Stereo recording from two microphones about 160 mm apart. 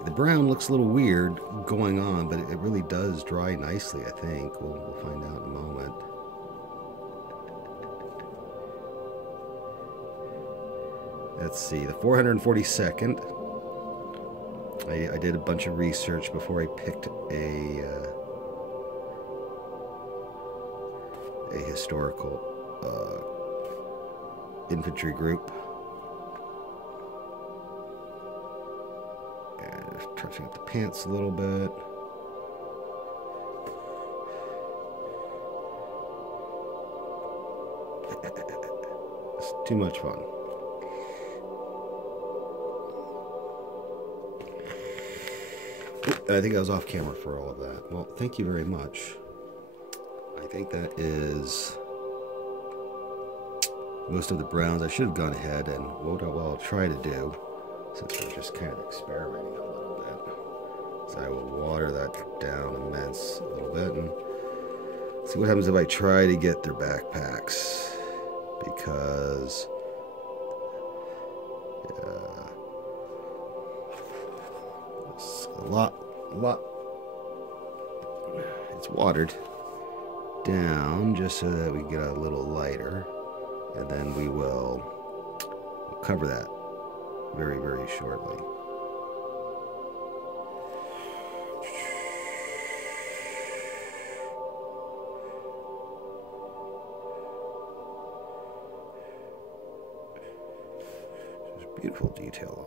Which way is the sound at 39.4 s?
70° right (ahead or behind).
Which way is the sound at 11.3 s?
70° right (ahead or behind).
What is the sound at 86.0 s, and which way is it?
Speech, 70° right (ahead or behind).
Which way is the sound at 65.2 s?
70° right (ahead or behind).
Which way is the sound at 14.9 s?
70° right (ahead or behind).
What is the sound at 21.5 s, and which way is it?
Speech, 65° right (ahead or behind).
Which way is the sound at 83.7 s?
70° right (ahead or behind).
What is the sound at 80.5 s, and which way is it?
Speech, 70° right (ahead or behind).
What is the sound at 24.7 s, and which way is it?
Speech, 65° right (ahead or behind).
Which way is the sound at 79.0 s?
65° right (ahead or behind).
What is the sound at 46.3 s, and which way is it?
Speech, 60° right (ahead or behind).